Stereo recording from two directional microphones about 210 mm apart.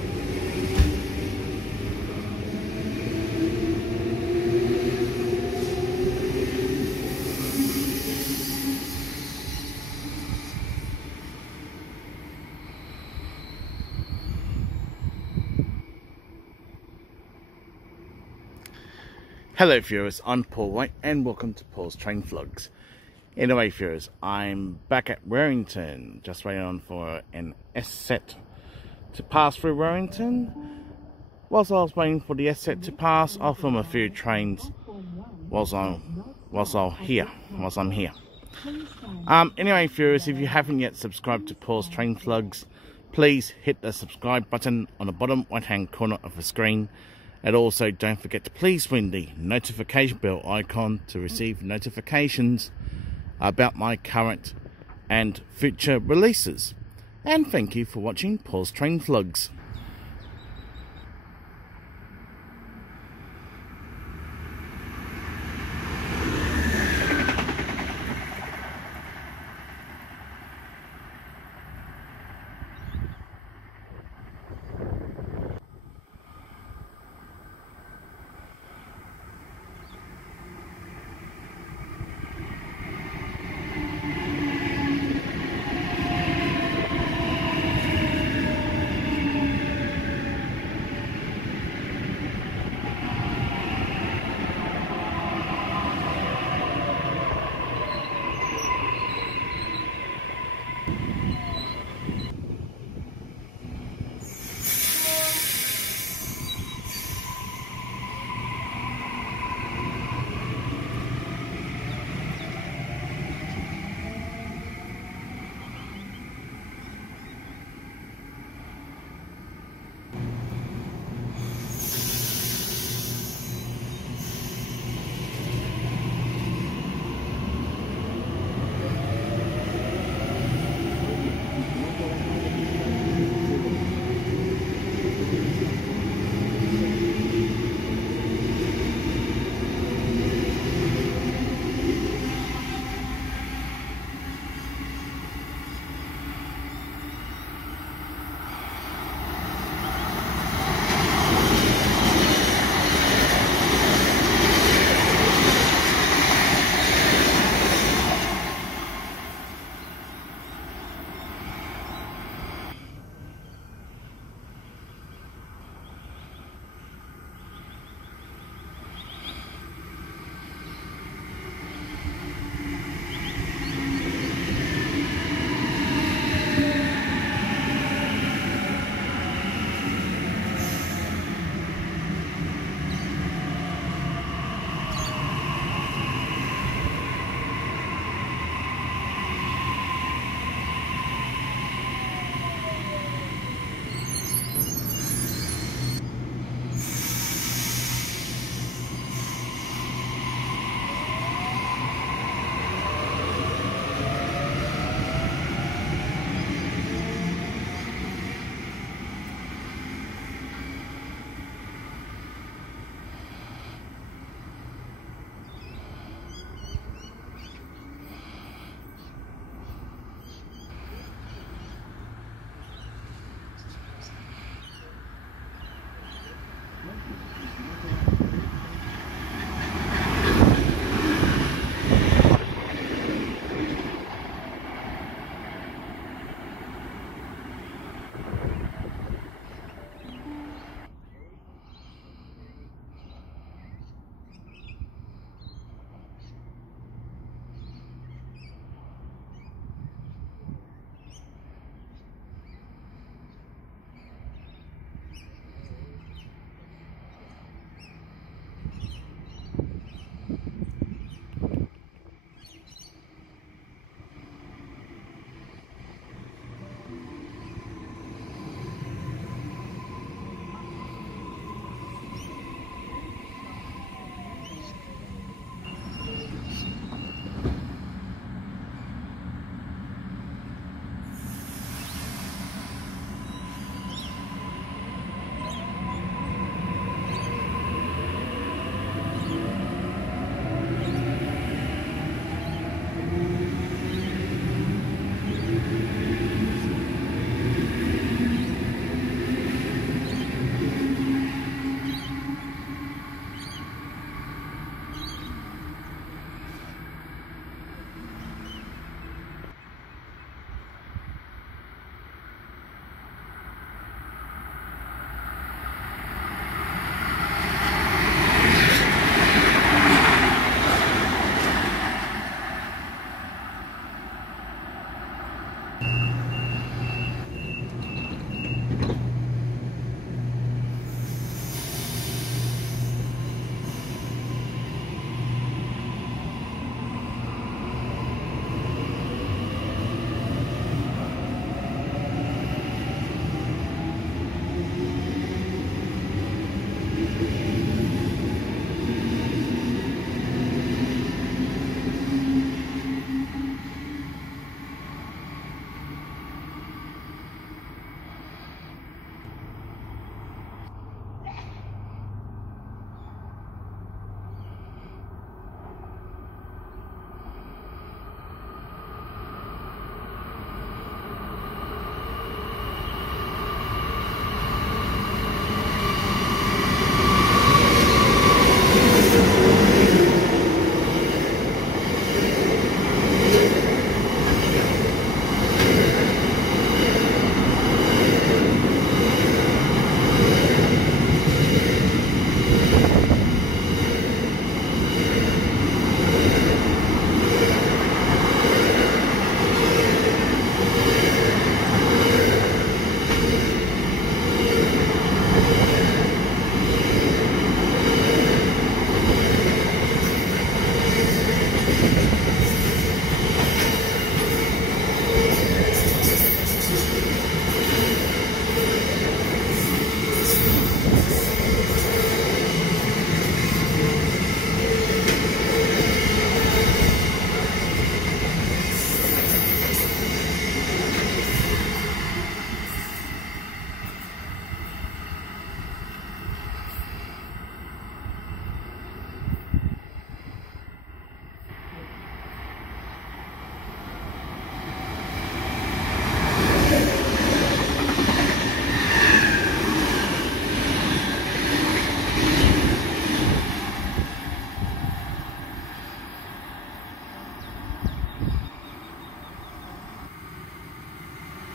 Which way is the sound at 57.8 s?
10° right (ahead or behind).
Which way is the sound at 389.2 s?
Centre (ahead or behind).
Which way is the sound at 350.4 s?
Centre (ahead or behind).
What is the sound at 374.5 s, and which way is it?
Train, centre (ahead or behind).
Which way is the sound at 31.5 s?
35° right (ahead or behind).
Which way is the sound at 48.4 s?
35° right (ahead or behind).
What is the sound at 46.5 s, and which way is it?
Speech, 5° right (ahead or behind).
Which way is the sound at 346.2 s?
Centre (ahead or behind).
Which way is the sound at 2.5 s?
Centre (ahead or behind).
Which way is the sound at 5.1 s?
Centre (ahead or behind).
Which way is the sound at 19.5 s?
Centre (ahead or behind).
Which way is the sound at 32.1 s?
Centre (ahead or behind).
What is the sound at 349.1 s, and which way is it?
Train, centre (ahead or behind).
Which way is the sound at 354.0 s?
Centre (ahead or behind).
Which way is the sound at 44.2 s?
5° right (ahead or behind).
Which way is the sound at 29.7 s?
Centre (ahead or behind).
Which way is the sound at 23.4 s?
5° right (ahead or behind).